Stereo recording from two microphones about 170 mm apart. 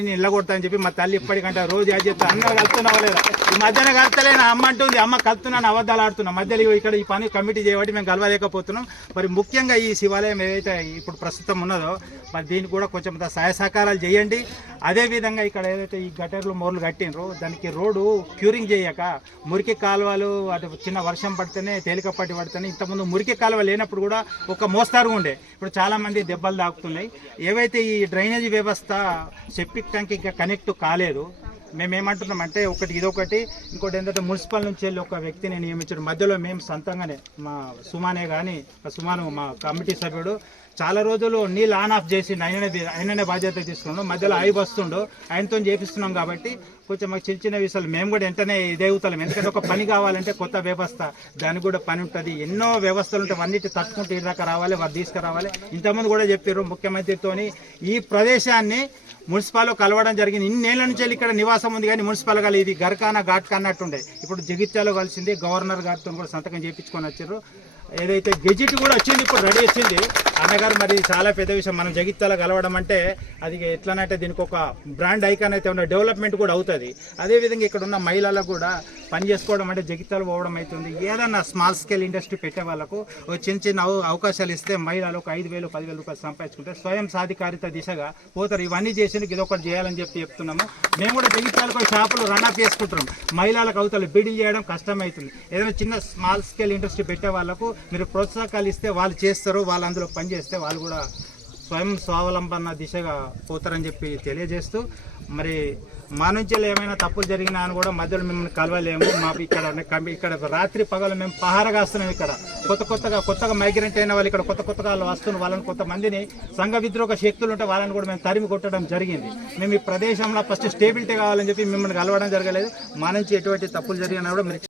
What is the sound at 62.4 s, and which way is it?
Speech, 15° left (ahead or behind).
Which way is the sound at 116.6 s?
5° left (ahead or behind).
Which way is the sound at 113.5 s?
15° left (ahead or behind).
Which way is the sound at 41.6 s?
10° left (ahead or behind).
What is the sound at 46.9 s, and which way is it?
Speech, 15° left (ahead or behind).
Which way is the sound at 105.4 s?
10° left (ahead or behind).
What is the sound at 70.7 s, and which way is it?
A man's voice, 25° left (ahead or behind).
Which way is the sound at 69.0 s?
35° left (ahead or behind).